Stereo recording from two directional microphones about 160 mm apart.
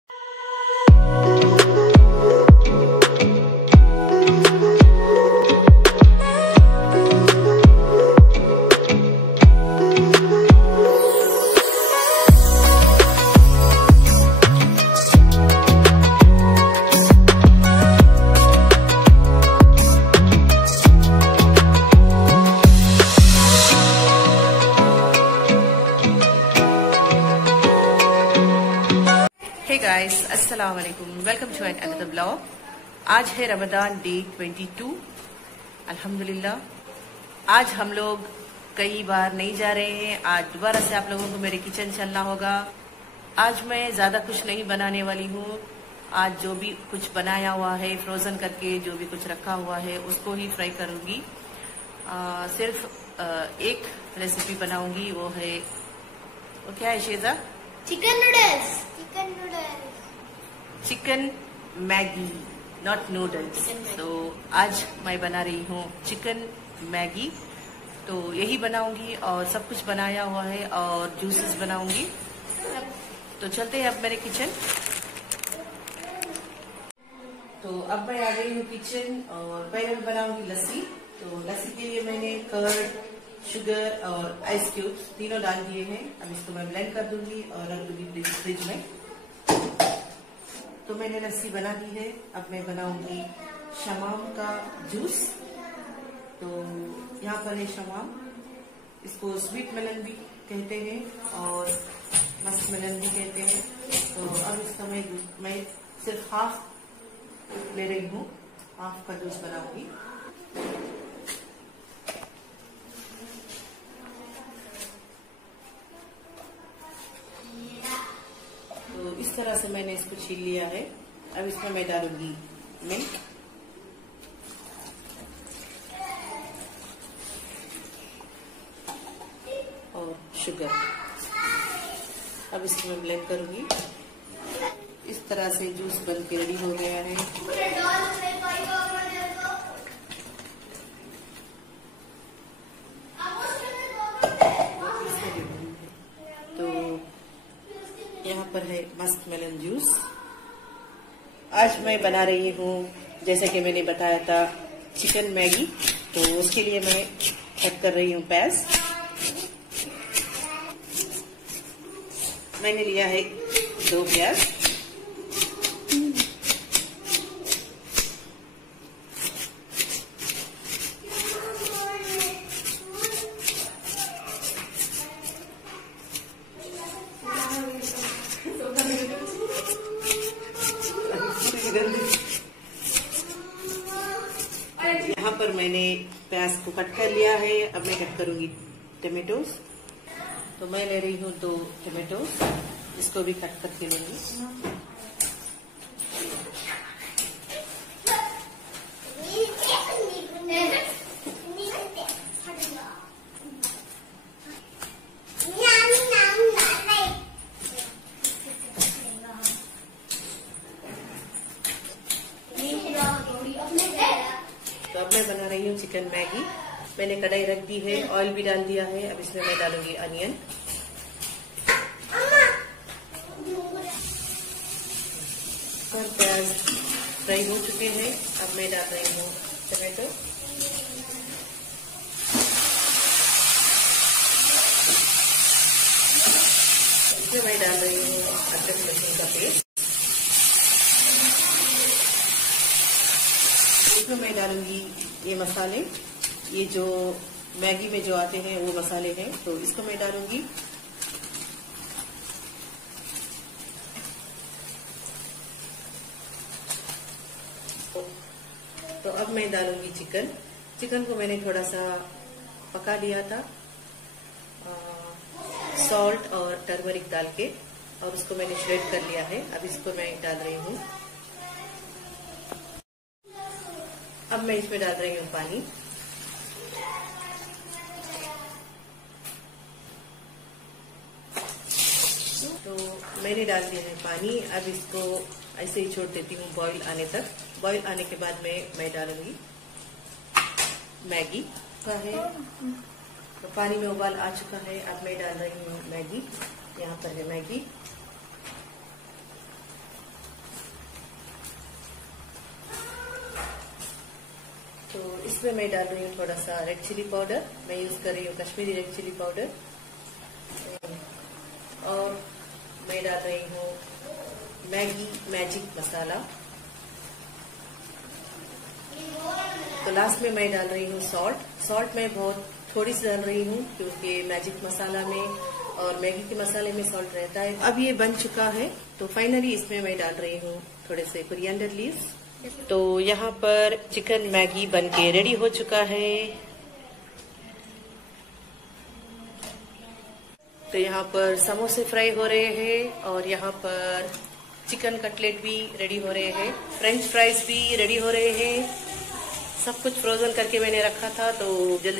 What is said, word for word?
Hey guys, अस्सलाम वालेकुम, welcome to an another blog. आज है रमजान डे बाईस। अल्हम्दुलिल्लाह आज हम लोग कई बार नहीं जा रहे हैं। आज दोबारा से आप लोगों को मेरे किचन चलना होगा। आज मैं ज्यादा कुछ नहीं बनाने वाली हूँ। आज जो भी कुछ बनाया हुआ है फ्रोजन करके, जो भी कुछ रखा हुआ है उसको ही फ्राई करूंगी। आ, सिर्फ आ, एक रेसिपी बनाऊंगी, वो है वो क्या है शेजा? Chicken noodles. Chicken noodles chicken Maggi, not noodles. तो आज मैं बना रही हूँ चिकन मैगी। तो यही बनाऊंगी और सब कुछ बनाया हुआ है और जूसेस बनाऊंगी। तो चलते हैं अब मेरे किचन। तो अब मैं आ गई हूँ किचन और पहले मैं बनाऊंगी लस्सी। तो लस्सी के लिए मैंने कर्ड, शुगर और आइस क्यूब्स तीनों डाल दिए हैं। अब इसको मैं ब्लेंड कर दूंगी और रख दूंगी फ्रिज में। तो मैंने लस्सी बना दी है। अब मैं बनाऊंगी शमाम का जूस। तो यहाँ पर है शमाम, इसको स्वीट मेलन भी कहते हैं और मस्त मेलन भी कहते हैं। तो अब इसका मैं मैं सिर्फ हाफ ले रही हूँ, हाफ का जूस बनाऊंगी। तो इस तरह से मैंने इसको छील लिया है। अब इसमें मैं डालूंगी मिल्क। और शुगर। अब इसको मैं ब्लेंड करूंगी। इस तरह से जूस बन के रेडी हो गया है। यहाँ पर है मस्त मेलन जूस। आज मैं बना रही हूँ, जैसे कि मैंने बताया था, चिकन मैगी। तो उसके लिए मैं कट कर रही हूँ प्याज। मैंने लिया है दो प्याज। यहाँ पर मैंने प्याज को कट कर लिया है। अब मैं कट करूंगी टमेटोज। तो मैं ले रही हूँ दो टमेटोज, इसको भी कट करके लूंगी। तो अब मैं बना रही हूँ चिकन मैगी। मैंने कढ़ाई रख दी है, ऑयल भी डाल दिया है। अब इसमें मैं डालूंगी अनियन, और प्याज फ्राई हो चुके हैं। अब मैं डाल रही हूँ टमाटो, इसमें मैं डाल रही हूँ अदरक लहसुन का पेस्ट, इसमें मैं डालूंगी ये मसाले, ये जो मैगी में जो आते हैं वो मसाले हैं, तो इसको मैं डालूंगी। तो अब मैं डालूंगी चिकन। चिकन को मैंने थोड़ा सा पका लिया था सॉल्ट और टर्मरिक डाल के, और उसको मैंने श्रेड कर लिया है। अब इसको मैं डाल रही हूँ। अब मैं इसमें डाल रही हूँ पानी। तो मैंने डाल दिया है पानी। अब इसको ऐसे ही छोड़ देती हूँ बॉईल आने तक। बॉईल आने के बाद में मैं डालूंगी मैगी का है। तो पानी में उबाल आ चुका है। अब मैं डाल रही हूँ मैगी। यहाँ पर है मैगी। तो इसमें मैं डाल रही हूँ थोड़ा सा रेड चिली पाउडर। मैं यूज कर रही हूँ कश्मीरी रेड चिली पाउडर, और मैं डाल रही हूँ मैगी मैजिक मसाला। तो लास्ट में मैं डाल रही हूँ सॉल्ट। सॉल्ट मैं बहुत थोड़ी सी डाल रही हूँ क्योंकि मैजिक मसाला में और मैगी के मसाले में सॉल्ट रहता है। अब ये बन चुका है। तो फाइनली इसमें मैं डाल रही हूँ थोड़े से कोरिएंडर लीव्स। तो यहाँ पर चिकन मैगी बनके रेडी हो चुका है। तो यहाँ पर समोसे फ्राई हो रहे हैं, और यहाँ पर चिकन कटलेट भी रेडी हो रहे हैं। फ्रेंच फ्राइज भी रेडी हो रहे हैं। सब कुछ फ्रोजन करके मैंने रखा था, तो जल्दी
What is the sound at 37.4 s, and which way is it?
A woman's voice, 5° right (ahead or behind).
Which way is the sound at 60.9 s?
5° right (ahead or behind).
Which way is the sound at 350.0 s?
5° right (ahead or behind).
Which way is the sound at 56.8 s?
5° right (ahead or behind).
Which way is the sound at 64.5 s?
5° right (ahead or behind).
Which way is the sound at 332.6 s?
5° right (ahead or behind).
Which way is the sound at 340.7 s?
Centre (ahead or behind).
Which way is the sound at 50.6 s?
10° right (ahead or behind).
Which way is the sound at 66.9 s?
5° right (ahead or behind).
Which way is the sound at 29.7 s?
Centre (ahead or behind).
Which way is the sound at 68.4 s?
5° right (ahead or behind).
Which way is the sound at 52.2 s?
10° right (ahead or behind).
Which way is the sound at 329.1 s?
55° left (ahead or behind).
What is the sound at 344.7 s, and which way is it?
A woman's voice, centre (ahead or behind).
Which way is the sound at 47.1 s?
5° right (ahead or behind).